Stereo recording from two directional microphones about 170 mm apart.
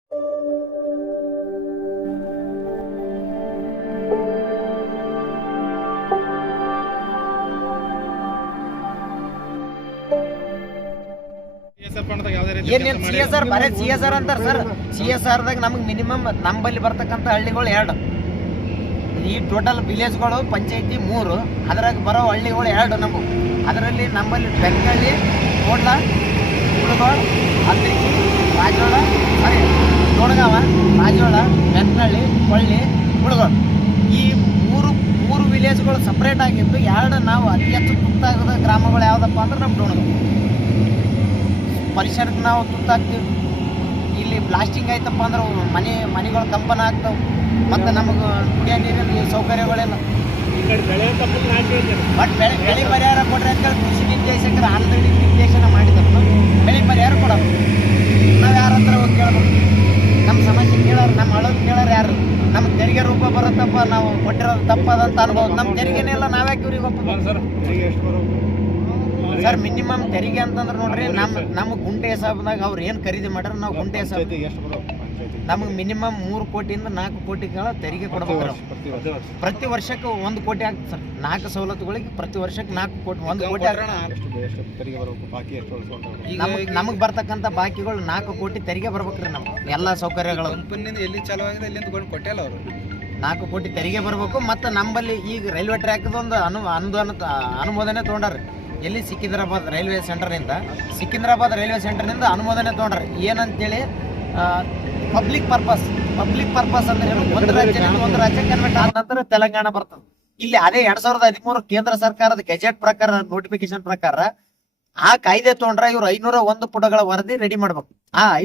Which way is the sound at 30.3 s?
Centre (ahead or behind).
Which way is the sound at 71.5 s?
Centre (ahead or behind).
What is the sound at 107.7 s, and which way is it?
Speech, 55° right (ahead or behind).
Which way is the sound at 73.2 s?
20° left (ahead or behind).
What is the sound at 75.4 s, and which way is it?
A man's voice, centre (ahead or behind).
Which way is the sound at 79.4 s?
Centre (ahead or behind).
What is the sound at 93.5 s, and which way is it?
A man's voice, centre (ahead or behind).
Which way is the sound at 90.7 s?
90° left.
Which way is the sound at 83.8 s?
85° left.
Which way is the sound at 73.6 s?
Centre (ahead or behind).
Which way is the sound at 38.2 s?
Centre (ahead or behind).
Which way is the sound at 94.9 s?
Centre (ahead or behind).